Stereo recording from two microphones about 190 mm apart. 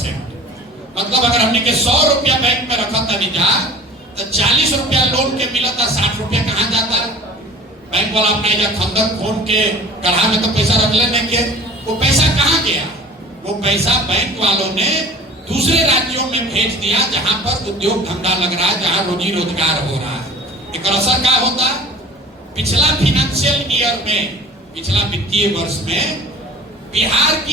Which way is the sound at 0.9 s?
30° right (ahead or behind).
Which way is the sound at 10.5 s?
30° right (ahead or behind).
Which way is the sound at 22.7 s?
35° right (ahead or behind).